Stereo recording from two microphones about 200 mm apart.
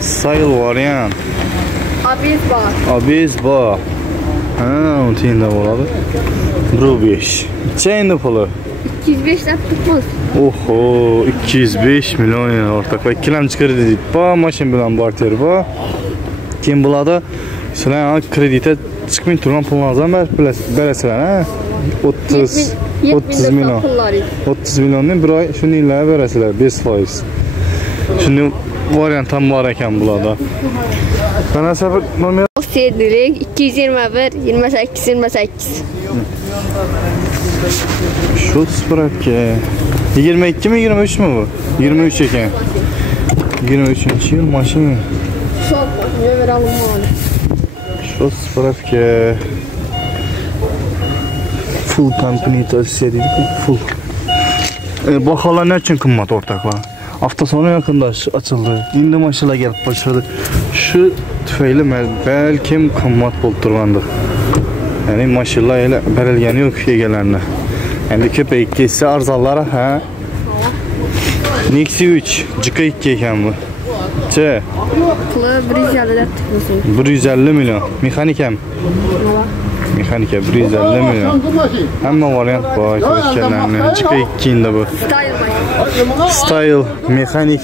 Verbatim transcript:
Sayıl var yani. Abiz var. Abiz var. Ha, on tiyinde oladı. bir beş. Çeyinde pulu? iki yüz beş yaptık. Oho, iki yüz beş milyon yani ortak. İkilam çıkarı dedik. Ba, maşin bilen barter ba. Kim buladı? Sıra kredite çıkmayın turgan pulunuzdan belesilen ha? otuz milyon. otuz milyonun bir ay şunu illaya belesiler. beş faiz. Şimdi variant tam var eken buladı. Bana sefer numara Sedrik iki yüz yirmi bir yirmi sekiz yirmi sekiz. Şu sıfır ki. yirmi iki mi yirmi üç mü bu? yirmi üç eken. yirmi üçüncü yıl maşın. Çok över alınmalı. Şu sıfır ki. Full company tavsiye edildi. Full. E, bakalım ne için kımmat ortak var. Hafta sonu yakında açıldı. İndi maşıyla gelip başladı. Şu tüfeğli belki kımmat bulturlandı. Yani maşıyla ile belirgeni yok yegelerine. Yani köpek kesse arzallara ha. Nexi üç. Cıka iki iken bu. Çe. bir yüz elli milyon. Mekanikem. Mekanika bir yüz elli milyon. Ama varyant var köpeklerine. Cıka ikinde bu. Style. Style. Mekanik.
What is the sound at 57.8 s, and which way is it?
Speech, 25° right (ahead or behind).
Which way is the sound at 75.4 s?
80° left.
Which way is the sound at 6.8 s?
10° right (ahead or behind).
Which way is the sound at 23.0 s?
65° right (ahead or behind).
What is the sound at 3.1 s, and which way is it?
Speech, 5° right (ahead or behind).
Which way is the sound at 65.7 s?
Centre (ahead or behind).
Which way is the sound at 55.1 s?
5° left (ahead or behind).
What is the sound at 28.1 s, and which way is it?
Speech, 5° right (ahead or behind).